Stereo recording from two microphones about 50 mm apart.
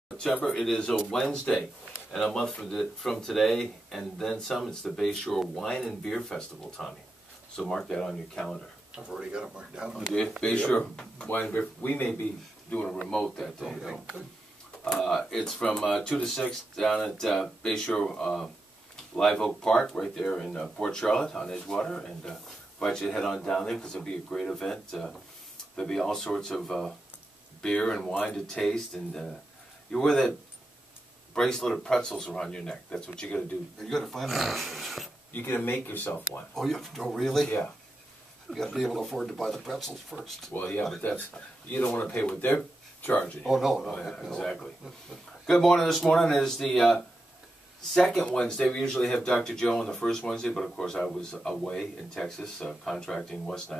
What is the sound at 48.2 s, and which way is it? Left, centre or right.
Speech, centre.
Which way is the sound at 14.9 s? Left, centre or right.
Centre.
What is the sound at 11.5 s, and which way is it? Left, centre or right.
Speech, left.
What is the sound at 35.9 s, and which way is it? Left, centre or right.
Speech, left.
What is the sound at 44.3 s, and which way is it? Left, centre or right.
Speech, centre.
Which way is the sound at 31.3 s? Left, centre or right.
Centre.